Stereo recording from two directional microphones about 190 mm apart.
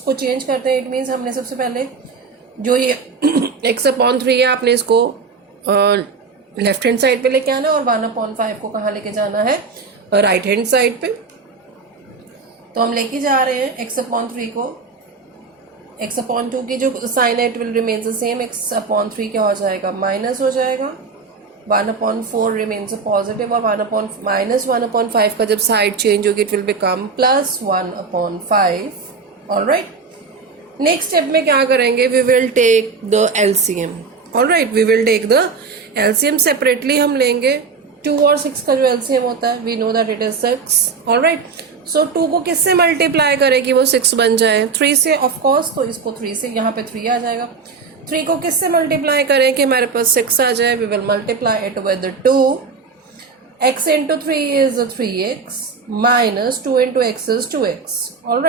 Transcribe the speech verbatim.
को चेंज करते हैं, इट मीन्स हमने सबसे पहले जो ये एक्स अपॉन थ्री है आपने इसको लेफ्ट हैंड साइड पे लेके आना है और वन अपॉन फाइव को कहाँ लेके जाना है, राइट हैंड साइड पे। तो हम लेके जा रहे हैं एक्स अपॉन थ्री को, एक्स अपॉन टू की जो साइन है it will remains the same, x upon three क्या हो जाएगा, माइनस हो जाएगा, one upon four remains positive और one upon minus one upon five का जब साइड चेंज होगी it will become plus one upon five. Alright, next step में क्या करेंगे, we will take the LCM. Alright, we will take the LCM, separately हम लेंगे to और six का जो एलसीएम होता है, we know that it is six. Alright, so to को किससे मल्टीप्लाई करे कि वो सिक्स बन जाए, थ्री से ऑफकोर्स, तो इसको थ्री से, यहाँ पे थ्री आ जाएगा। थ्री को किससे मल्टीप्लाई करें कि हमारे पास सिक्स आ जाए, we will multiply it with two, x into three is three x minus two into x is to x. Alright,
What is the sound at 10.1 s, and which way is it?
Speech, 60° right (ahead or behind).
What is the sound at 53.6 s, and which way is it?
A woman's voice, 55° right (ahead or behind).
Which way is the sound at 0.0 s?
55° right (ahead or behind).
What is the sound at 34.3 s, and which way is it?
A woman's voice, 55° right (ahead or behind).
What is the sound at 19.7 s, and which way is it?
Speech, 50° right (ahead or behind).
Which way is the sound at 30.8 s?
55° right (ahead or behind).